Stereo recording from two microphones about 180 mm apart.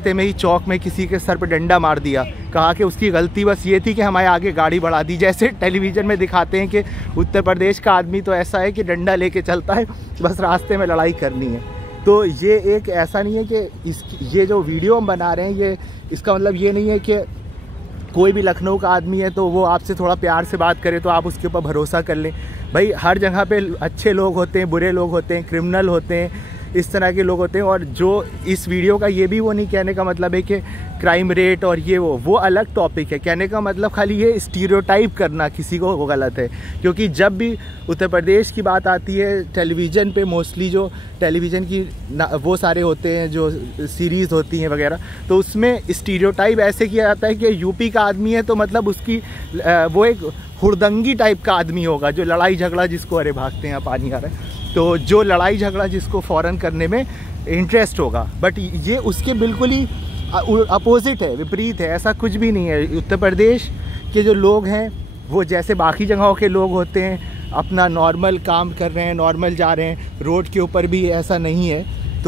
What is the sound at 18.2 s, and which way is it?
Speech, 25° right (ahead or behind).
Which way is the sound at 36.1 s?
10° right (ahead or behind).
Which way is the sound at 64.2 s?
25° right (ahead or behind).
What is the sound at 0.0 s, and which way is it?
Speech, 5° right (ahead or behind).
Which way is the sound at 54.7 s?
Centre (ahead or behind).